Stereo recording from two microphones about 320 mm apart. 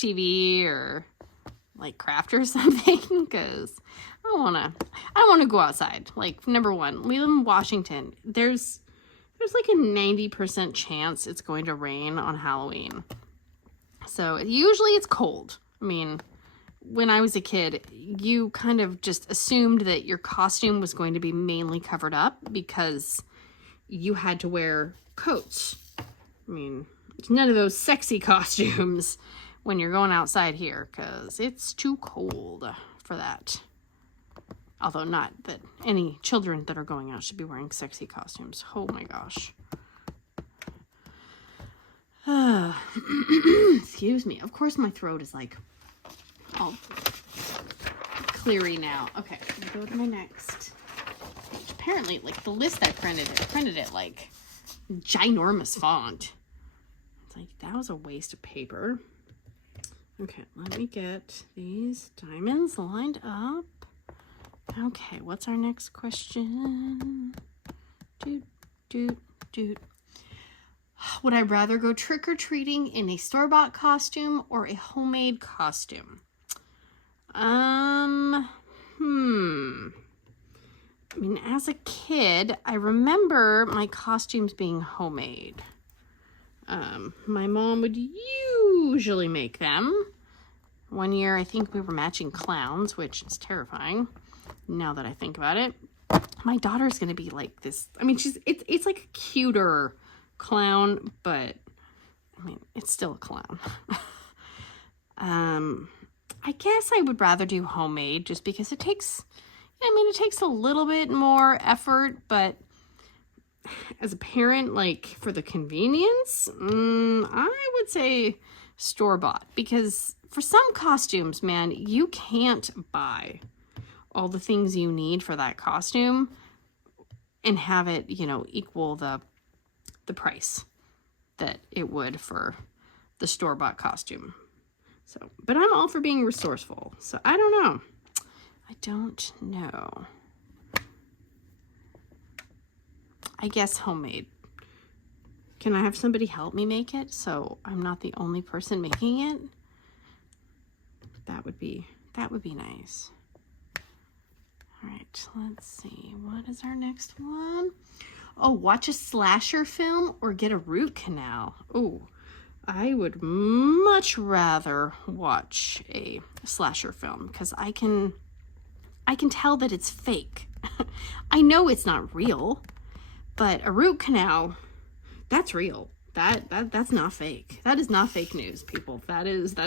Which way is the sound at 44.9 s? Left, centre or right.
Left.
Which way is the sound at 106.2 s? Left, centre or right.
Centre.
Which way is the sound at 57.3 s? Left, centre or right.
Centre.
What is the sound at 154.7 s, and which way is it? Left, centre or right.
Speech, centre.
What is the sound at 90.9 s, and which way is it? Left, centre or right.
Speech, centre.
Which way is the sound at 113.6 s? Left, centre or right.
Left.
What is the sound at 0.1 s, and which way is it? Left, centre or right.
Speech, centre.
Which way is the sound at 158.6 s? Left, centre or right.
Left.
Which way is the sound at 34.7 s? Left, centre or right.
Centre.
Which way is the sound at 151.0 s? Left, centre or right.
Centre.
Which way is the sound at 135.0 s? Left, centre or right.
Centre.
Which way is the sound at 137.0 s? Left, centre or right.
Centre.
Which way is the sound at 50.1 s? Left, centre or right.
Left.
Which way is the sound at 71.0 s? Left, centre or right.
Left.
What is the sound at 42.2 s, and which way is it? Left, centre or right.
Speech, centre.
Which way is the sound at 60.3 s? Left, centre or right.
Left.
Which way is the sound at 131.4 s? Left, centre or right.
Centre.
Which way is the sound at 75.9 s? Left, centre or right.
Centre.